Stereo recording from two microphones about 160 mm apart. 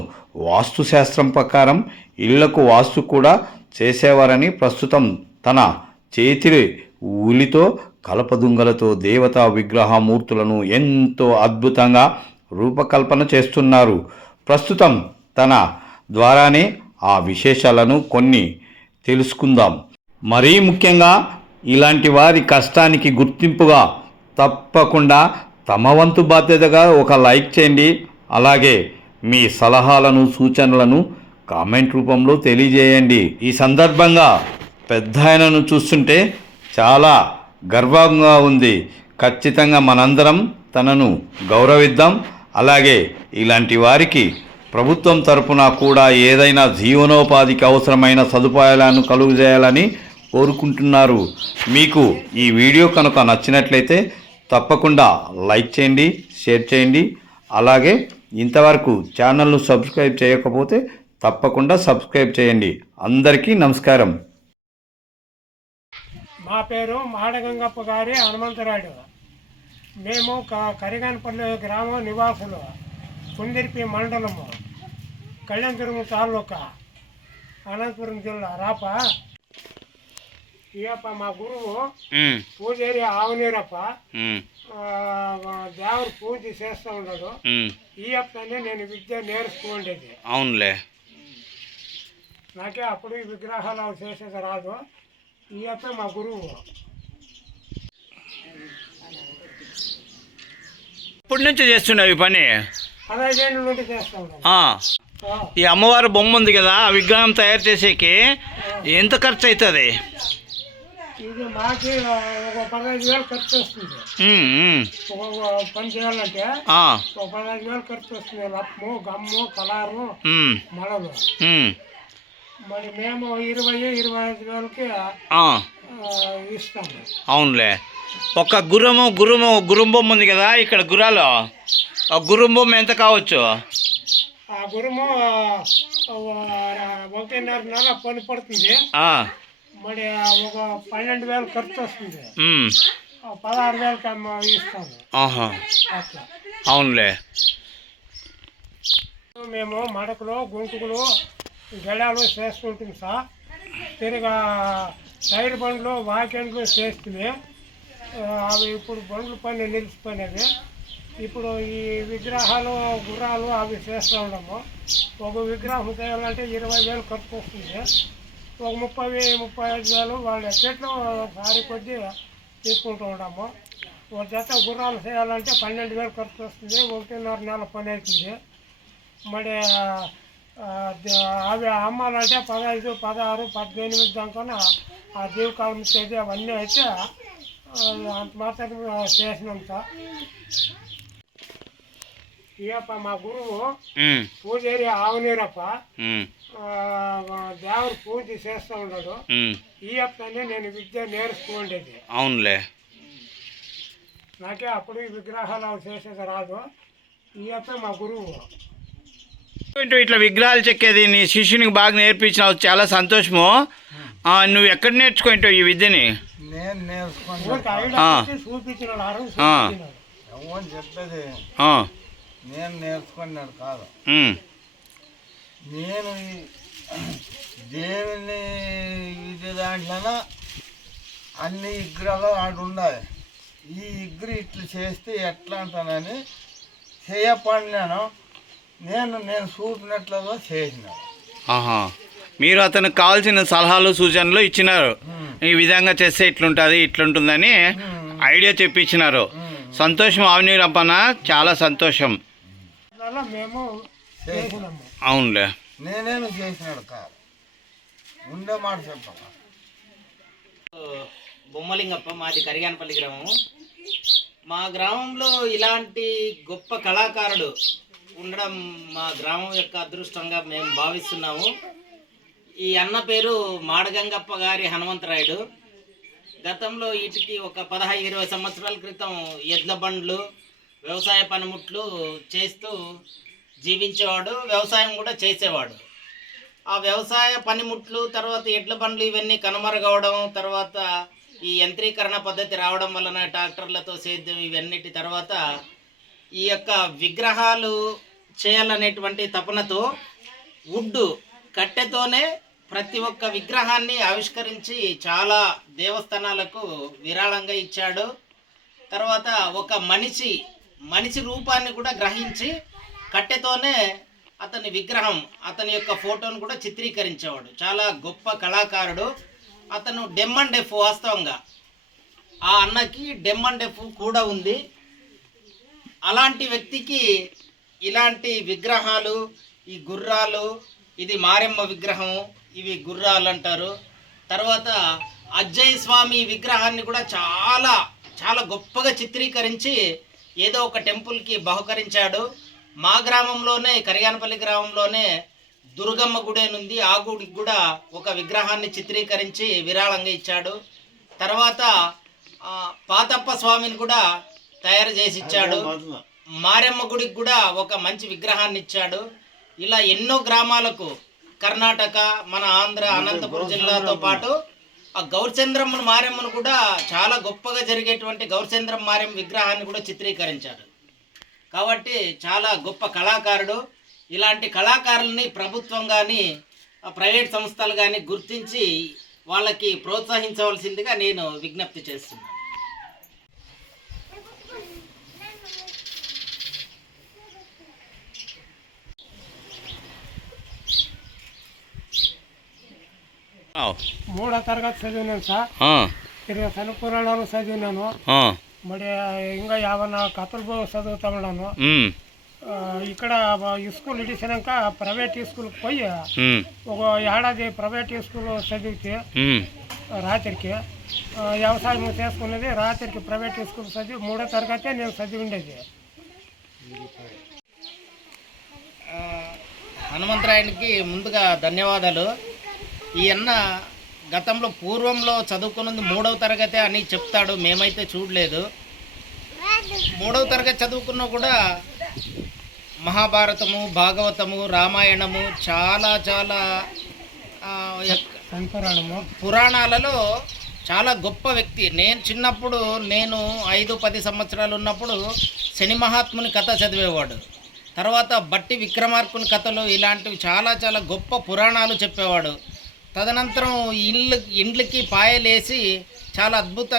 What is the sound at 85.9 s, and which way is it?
Speech, 10° left (ahead or behind).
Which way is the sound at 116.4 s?
15° left (ahead or behind).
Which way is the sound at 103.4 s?
30° left (ahead or behind).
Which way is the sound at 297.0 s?
15° left (ahead or behind).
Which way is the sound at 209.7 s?
5° left (ahead or behind).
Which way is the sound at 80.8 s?
30° left (ahead or behind).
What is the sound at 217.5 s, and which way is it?
Speech, 25° left (ahead or behind).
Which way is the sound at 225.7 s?
10° right (ahead or behind).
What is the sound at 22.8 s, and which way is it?
Speech, 15° left (ahead or behind).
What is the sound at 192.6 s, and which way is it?
Speech, 30° left (ahead or behind).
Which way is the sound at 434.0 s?
25° left (ahead or behind).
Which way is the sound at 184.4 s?
20° left (ahead or behind).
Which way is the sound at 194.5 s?
40° left (ahead or behind).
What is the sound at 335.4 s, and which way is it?
Speech, 45° left (ahead or behind).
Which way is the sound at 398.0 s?
Centre (ahead or behind).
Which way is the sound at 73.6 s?
40° left (ahead or behind).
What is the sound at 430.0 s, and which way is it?
Speech, 25° left (ahead or behind).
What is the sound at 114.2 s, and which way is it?
A man's voice, 15° left (ahead or behind).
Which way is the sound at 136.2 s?
70° left (ahead or behind).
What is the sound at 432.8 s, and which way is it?
Speech, 25° left (ahead or behind).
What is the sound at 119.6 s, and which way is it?
Speech, 30° left (ahead or behind).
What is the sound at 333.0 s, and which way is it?
A man's voice, 20° left (ahead or behind).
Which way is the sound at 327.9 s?
15° left (ahead or behind).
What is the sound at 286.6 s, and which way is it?
Speech, 20° left (ahead or behind).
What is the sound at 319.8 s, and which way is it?
A man's voice, 20° left (ahead or behind).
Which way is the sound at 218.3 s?
25° left (ahead or behind).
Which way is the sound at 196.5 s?
40° left (ahead or behind).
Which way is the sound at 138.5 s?
55° left (ahead or behind).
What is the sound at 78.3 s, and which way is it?
Speech, 30° left (ahead or behind).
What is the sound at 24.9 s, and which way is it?
Speech, 10° left (ahead or behind).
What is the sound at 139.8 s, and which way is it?
Speech, 75° left (ahead or behind).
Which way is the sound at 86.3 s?
45° left (ahead or behind).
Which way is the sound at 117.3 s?
35° left (ahead or behind).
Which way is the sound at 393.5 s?
Centre (ahead or behind).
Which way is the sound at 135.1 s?
90° left.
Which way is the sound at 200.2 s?
45° left (ahead or behind).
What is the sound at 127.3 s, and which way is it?
A man's voice, 15° left (ahead or behind).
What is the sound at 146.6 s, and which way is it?
Speech, 5° left (ahead or behind).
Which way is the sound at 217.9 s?
10° left (ahead or behind).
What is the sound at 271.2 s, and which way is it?
Speech, 15° left (ahead or behind).